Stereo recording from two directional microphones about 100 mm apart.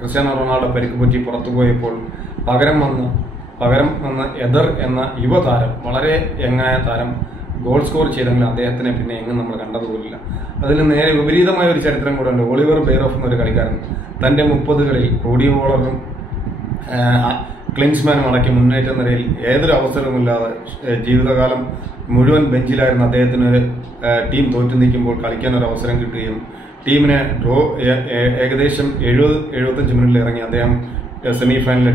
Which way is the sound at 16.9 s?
15° right (ahead or behind).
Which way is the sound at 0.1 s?
15° right (ahead or behind).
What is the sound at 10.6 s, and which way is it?
A man's voice, 15° right (ahead or behind).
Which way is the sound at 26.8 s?
15° right (ahead or behind).